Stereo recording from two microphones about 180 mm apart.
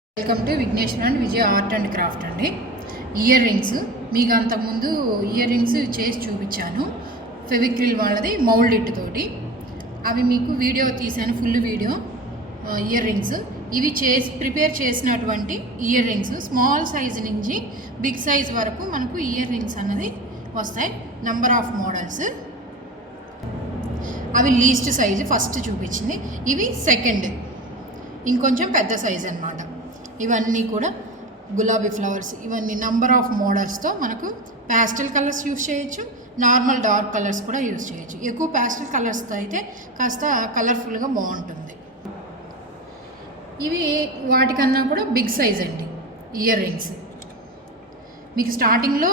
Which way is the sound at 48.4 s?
50° right (ahead or behind).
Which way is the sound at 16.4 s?
50° right (ahead or behind).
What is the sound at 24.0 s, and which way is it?
A woman's voice, 45° right (ahead or behind).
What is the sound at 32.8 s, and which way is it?
A woman's voice, 50° right (ahead or behind).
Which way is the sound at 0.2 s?
55° right (ahead or behind).